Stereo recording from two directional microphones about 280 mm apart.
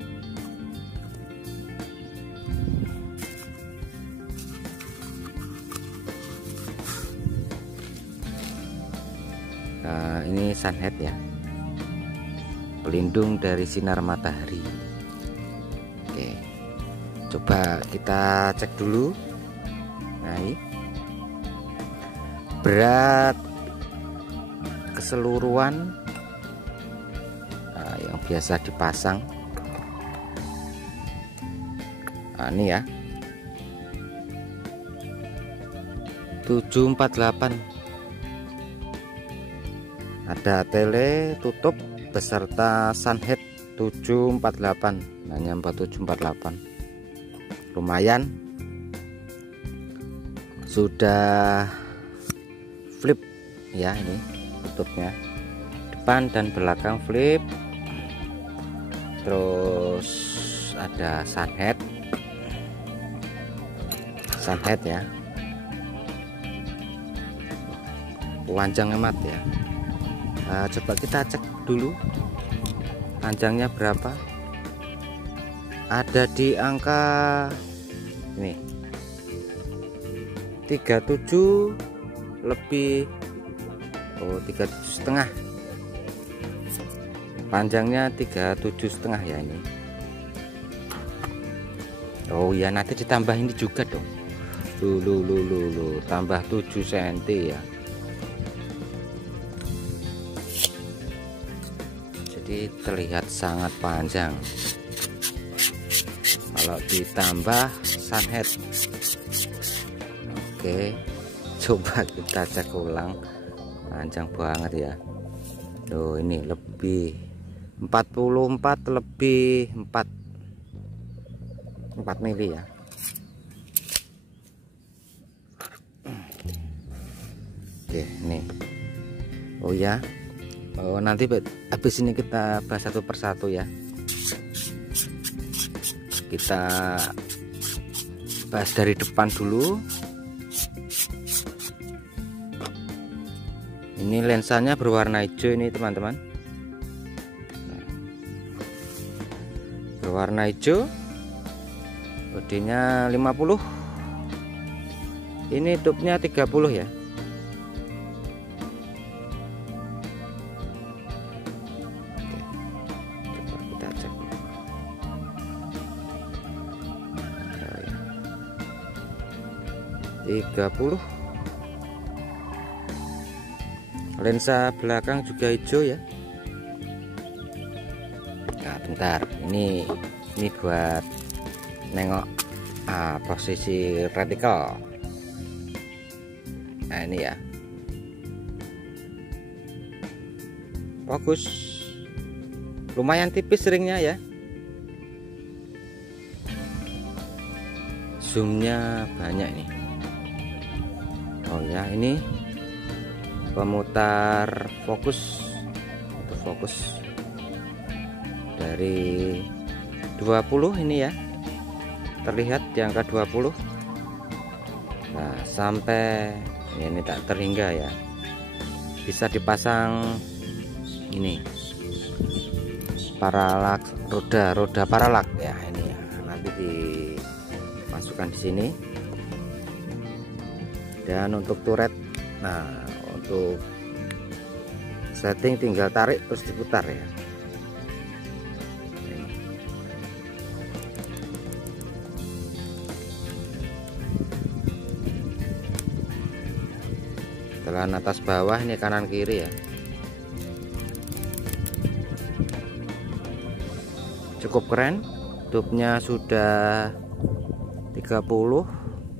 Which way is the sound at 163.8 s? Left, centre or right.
Centre.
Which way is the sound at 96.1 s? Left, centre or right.
Centre.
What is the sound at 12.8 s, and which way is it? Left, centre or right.
Speech, centre.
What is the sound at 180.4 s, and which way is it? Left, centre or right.
Speech, centre.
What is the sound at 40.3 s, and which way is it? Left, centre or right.
Speech, centre.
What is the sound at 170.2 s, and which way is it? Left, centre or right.
Speech, centre.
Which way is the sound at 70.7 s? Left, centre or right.
Centre.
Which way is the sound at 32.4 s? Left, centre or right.
Centre.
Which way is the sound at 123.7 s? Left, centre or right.
Right.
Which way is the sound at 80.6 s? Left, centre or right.
Centre.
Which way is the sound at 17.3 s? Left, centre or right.
Centre.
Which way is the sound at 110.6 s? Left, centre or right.
Right.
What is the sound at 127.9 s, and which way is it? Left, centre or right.
Speech, centre.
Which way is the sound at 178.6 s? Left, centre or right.
Centre.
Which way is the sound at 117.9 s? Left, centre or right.
Centre.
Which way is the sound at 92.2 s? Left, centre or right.
Centre.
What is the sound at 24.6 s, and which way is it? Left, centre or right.
Music, centre.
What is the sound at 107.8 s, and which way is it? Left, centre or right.
Rub, centre.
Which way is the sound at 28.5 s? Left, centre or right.
Centre.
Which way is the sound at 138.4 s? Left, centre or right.
Centre.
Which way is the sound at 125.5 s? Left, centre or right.
Centre.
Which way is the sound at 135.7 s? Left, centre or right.
Centre.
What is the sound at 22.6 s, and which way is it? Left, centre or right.
Speech, centre.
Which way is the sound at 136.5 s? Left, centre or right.
Centre.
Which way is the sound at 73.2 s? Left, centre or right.
Centre.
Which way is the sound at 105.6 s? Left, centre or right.
Centre.